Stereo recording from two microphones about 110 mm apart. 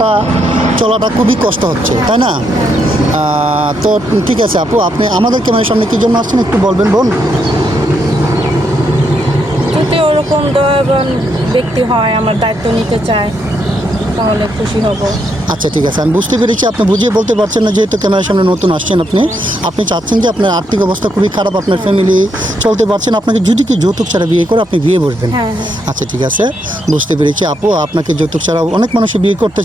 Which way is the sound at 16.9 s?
40° right (ahead or behind).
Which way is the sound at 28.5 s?
40° right (ahead or behind).